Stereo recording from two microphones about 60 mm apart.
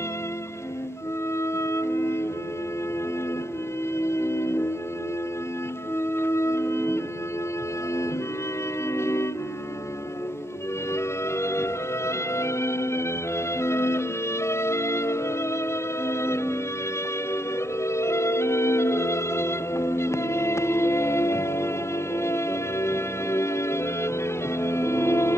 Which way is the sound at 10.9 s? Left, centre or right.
Left.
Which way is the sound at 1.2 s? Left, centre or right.
Left.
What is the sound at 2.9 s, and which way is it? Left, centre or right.
Music, left.